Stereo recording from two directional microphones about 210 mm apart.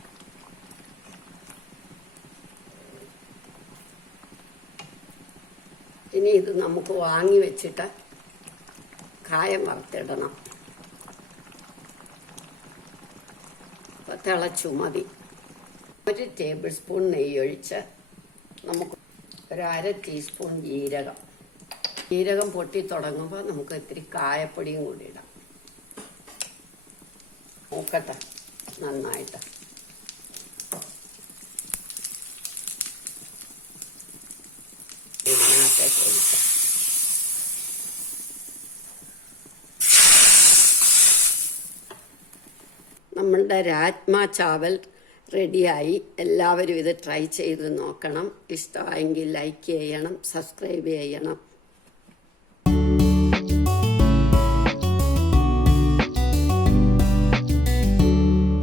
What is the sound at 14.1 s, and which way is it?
Speech, 45° left (ahead or behind).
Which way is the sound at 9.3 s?
45° left (ahead or behind).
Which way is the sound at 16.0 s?
45° left (ahead or behind).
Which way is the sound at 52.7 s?
Centre (ahead or behind).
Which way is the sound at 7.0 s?
45° left (ahead or behind).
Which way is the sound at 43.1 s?
40° left (ahead or behind).